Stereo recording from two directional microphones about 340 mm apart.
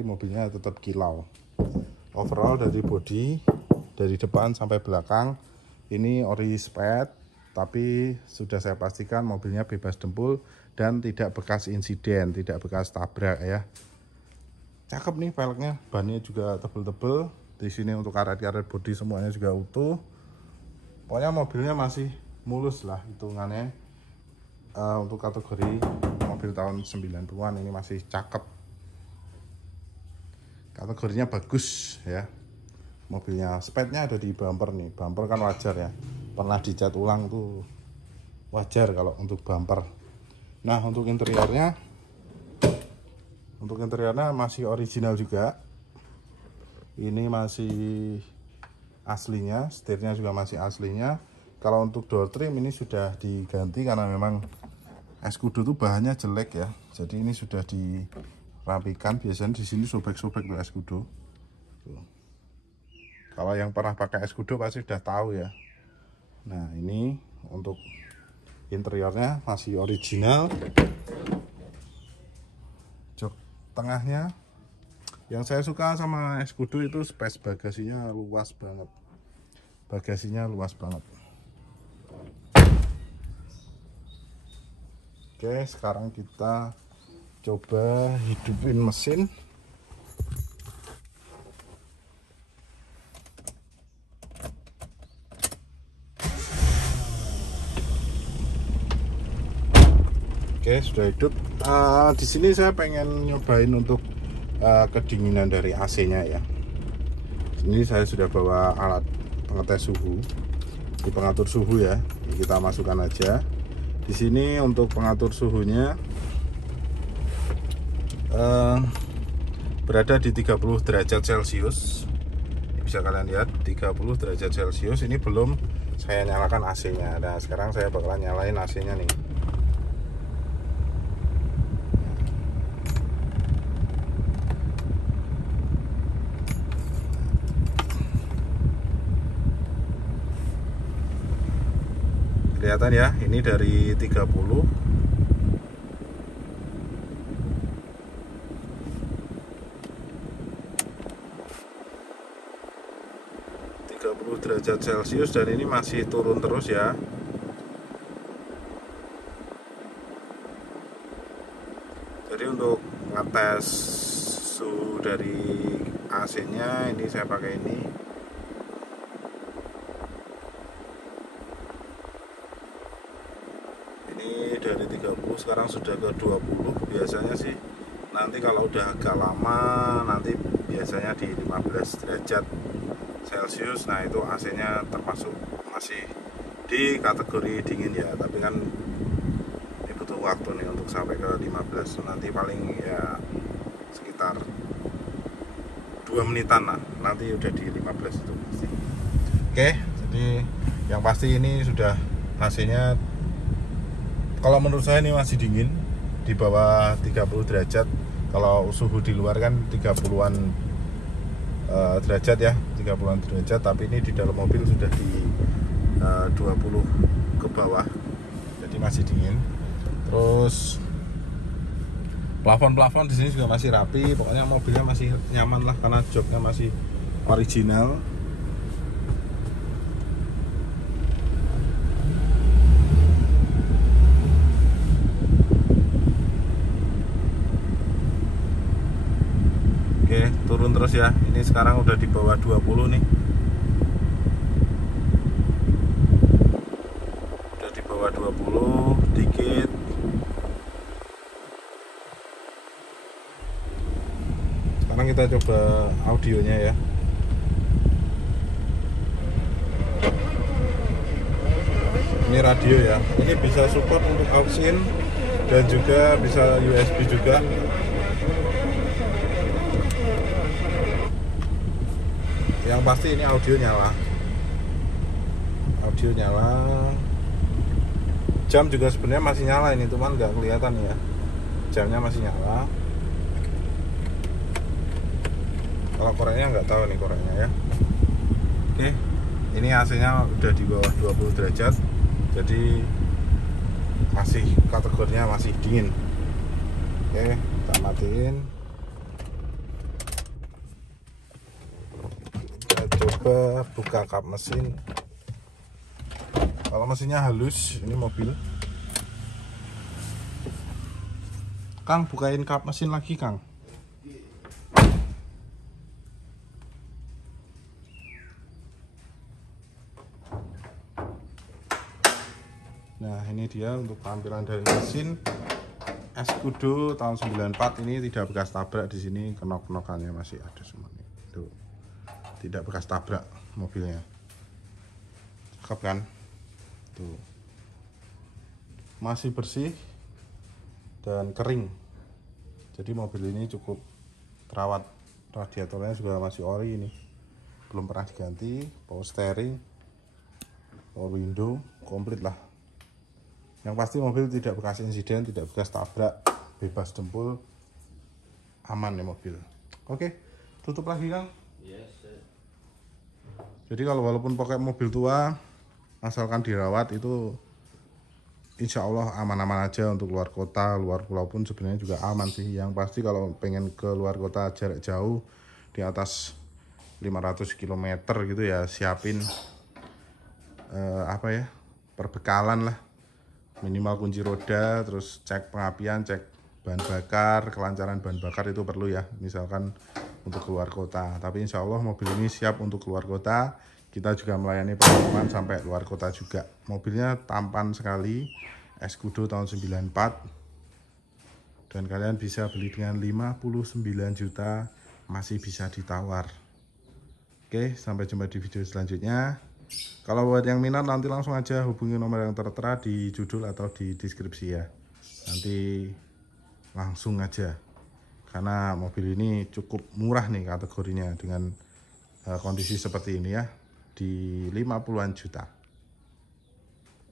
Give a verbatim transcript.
Mobilnya tetap kilau. Overall dari bodi, dari depan sampai belakang ini ori sped, tapi sudah saya pastikan mobilnya bebas dempul dan tidak bekas insiden, tidak bekas tabrak ya. Cakep nih peleknya, bannya juga tebel-tebel. Di sini untuk karet-karet bodi semuanya juga utuh. Pokoknya mobilnya masih mulus lah hitungannya. Uh, untuk kategori mobil tahun sembilan puluhan ini masih cakep. Kategorinya bagus ya. Mobilnya spednya ada di bumper nih. Bumper kan wajar ya, pernah dicat ulang tuh wajar kalau untuk bumper. Nah untuk interiornya, untuk interiornya masih original juga. Ini masih aslinya, setirnya juga masih aslinya. Kalau untuk door trim ini sudah diganti karena memang Escudo tuh bahannya jelek ya. Jadi ini sudah dirapikan. Biasanya di sini sobek-sobek tuh Escudo. Tuh. Kalau yang pernah pakai Escudo pasti sudah tahu ya. Nah ini untuk interiornya masih original. Jok tengahnya, yang saya suka sama Escudo itu space bagasinya luas banget. Bagasinya luas banget. Oke, sekarang kita coba hidupin mesin. Oke, sudah hidup. Uh, di sini saya pengen nyobain untuk uh, kedinginan dari A C-nya ya. Ini saya sudah bawa alat pengetes suhu, di pengatur suhu ya. Kita masukkan aja. Di sini untuk pengatur suhunya uh, berada di tiga puluh derajat Celcius. Ini bisa kalian lihat tiga puluh derajat Celcius. Ini belum saya nyalakan A C-nya. Nah, sekarang saya bakalan nyalain A C-nya nih. Kelihatan ya, ini dari tiga puluh tiga puluh derajat Celcius dan ini masih turun terus ya. Jadi untuk ngetes suhu dari A C-nya ini saya pakai ini. Dari tiga puluh sekarang sudah ke dua puluh. Biasanya sih nanti kalau udah agak lama nanti biasanya di lima belas derajat Celcius. Nah itu A C-nya termasuk masih di kategori dingin ya, tapi kan ini butuh waktu nih untuk sampai ke lima belas. Nanti paling ya sekitar dua menitan lah, nanti udah di lima belas itu pasti. Oke, jadi yang pasti ini sudah A C-nya, kalau menurut saya ini masih dingin, di bawah tiga puluh derajat. Kalau suhu di luar kan tiga puluhan uh, derajat ya, tiga puluhan derajat, tapi ini di dalam mobil sudah di uh, dua puluh ke bawah. jadi masih dingin. Terus plafon-plafon di sini juga masih rapi, pokoknya mobilnya masih nyaman lah karena joknya masih original. Oke, turun terus ya. Ini sekarang udah di bawah dua puluh nih. Udah di bawah dua puluh dikit. Sekarang kita coba audionya ya. Ini radio ya. Ini bisa support untuk aux in dan juga bisa U S B juga. Yang pasti ini audio nyala. Audio nyala. Jam juga sebenarnya masih nyala ini, cuman nggak kelihatan ya. Jamnya masih nyala. Kalau koreknya nggak tahu nih koreknya ya. Oke, ini A C-nya udah di bawah dua puluh derajat, jadi masih kategorinya masih dingin. Oke, kita matiin. Kita coba buka kap mesin. Kalau mesinnya halus, ini mobil. Kang, bukain kap mesin lagi, Kang. Nah, ini dia untuk tampilan dari mesin. Escudo tahun sembilan puluh empat, ini tidak bekas tabrak di sini, kenok-kenokannya masih ada semuanya. Tuh. Tidak bekas tabrak mobilnya. Cakep kan? Tuh. Masih bersih dan kering. Jadi mobil ini cukup terawat. Radiatornya juga masih ori ini. Belum pernah diganti. Power steering, power window, komplit lah. Yang pasti mobil tidak bekas insiden, tidak bekas tabrak, bebas dempul, aman nih mobil. Oke, tutup lagi Kang. Yes, sir. Jadi kalau walaupun pakai mobil tua, asalkan dirawat itu insya Allah aman-aman aja. Untuk luar kota, luar pulau pun sebenarnya juga aman sih. Yang pasti kalau pengen ke luar kota jarak jauh di atas lima ratus kilometer gitu ya, siapin eh, apa ya, perbekalan lah. Minimal kunci roda, terus cek pengapian, cek bahan bakar, kelancaran bahan bakar itu perlu ya, misalkan untuk keluar kota. Tapi insya Allah mobil ini siap untuk keluar kota. Kita juga melayani pengiriman sampai luar kota juga. Mobilnya tampan sekali, Escudo tahun sembilan puluh empat. Dan kalian bisa beli dengan lima puluh sembilan juta, masih bisa ditawar. Oke, sampai jumpa di video selanjutnya. Kalau buat yang minat nanti langsung aja hubungi nomor yang tertera di judul atau di deskripsi ya. Nanti langsung aja. Karena mobil ini cukup murah nih kategorinya dengan uh, kondisi seperti ini ya. Di lima puluhan juta.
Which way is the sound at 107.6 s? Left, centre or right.
Centre.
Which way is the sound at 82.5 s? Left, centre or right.
Centre.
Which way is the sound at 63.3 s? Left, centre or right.
Centre.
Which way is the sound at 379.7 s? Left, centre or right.
Centre.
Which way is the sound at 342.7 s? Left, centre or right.
Centre.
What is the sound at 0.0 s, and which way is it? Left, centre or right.
Speech, centre.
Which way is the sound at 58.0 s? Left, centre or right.
Centre.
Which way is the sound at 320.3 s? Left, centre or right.
Centre.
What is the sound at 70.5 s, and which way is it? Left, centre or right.
Speech, centre.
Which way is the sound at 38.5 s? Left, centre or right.
Centre.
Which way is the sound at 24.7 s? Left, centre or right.
Centre.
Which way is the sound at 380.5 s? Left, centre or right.
Centre.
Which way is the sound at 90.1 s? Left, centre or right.
Centre.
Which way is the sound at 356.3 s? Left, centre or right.
Centre.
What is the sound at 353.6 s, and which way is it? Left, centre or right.
Speech, centre.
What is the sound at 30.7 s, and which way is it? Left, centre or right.
Speech, centre.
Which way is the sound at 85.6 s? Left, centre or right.
Centre.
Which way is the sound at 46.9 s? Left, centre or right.
Centre.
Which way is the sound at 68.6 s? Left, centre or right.
Centre.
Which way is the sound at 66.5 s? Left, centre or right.
Centre.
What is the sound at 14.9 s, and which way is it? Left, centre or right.
Speech, centre.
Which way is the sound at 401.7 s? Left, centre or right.
Centre.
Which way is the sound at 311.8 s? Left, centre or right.
Centre.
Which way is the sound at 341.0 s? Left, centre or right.
Centre.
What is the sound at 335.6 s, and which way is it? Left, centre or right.
Speech, centre.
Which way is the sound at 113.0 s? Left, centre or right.
Centre.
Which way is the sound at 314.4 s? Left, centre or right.
Centre.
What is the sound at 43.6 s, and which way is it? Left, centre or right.
Speech, centre.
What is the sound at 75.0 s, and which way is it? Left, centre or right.
Speech, centre.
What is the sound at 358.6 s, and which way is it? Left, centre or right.
Speech, centre.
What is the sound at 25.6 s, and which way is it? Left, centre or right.
Speech, centre.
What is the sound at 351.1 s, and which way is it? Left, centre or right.
Speech, centre.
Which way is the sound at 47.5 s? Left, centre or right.
Centre.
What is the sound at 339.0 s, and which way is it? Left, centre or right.
Speech, centre.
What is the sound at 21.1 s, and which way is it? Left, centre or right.
Speech, centre.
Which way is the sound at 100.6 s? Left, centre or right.
Centre.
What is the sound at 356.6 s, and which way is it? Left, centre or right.
Speech, centre.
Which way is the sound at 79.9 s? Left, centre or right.
Centre.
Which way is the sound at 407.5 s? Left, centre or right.
Centre.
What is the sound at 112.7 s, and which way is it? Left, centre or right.
Speech, centre.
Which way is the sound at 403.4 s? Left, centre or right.
Centre.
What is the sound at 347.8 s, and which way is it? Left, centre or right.
Speech, centre.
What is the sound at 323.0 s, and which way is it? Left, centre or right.
Speech, centre.